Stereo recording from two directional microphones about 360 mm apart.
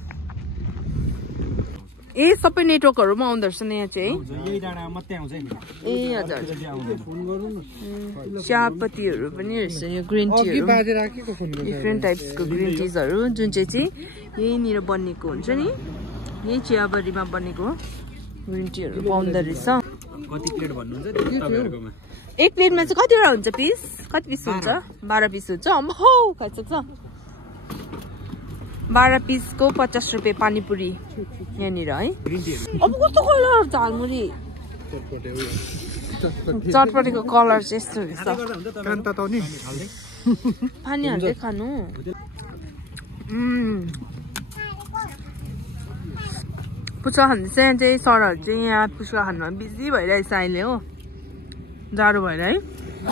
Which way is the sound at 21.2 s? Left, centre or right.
Left.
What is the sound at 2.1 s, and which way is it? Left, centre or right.
Speech, centre.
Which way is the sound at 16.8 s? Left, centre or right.
Left.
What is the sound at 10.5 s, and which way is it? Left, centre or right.
Speech, right.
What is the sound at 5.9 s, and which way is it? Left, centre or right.
Speech, centre.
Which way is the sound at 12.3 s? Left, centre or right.
Centre.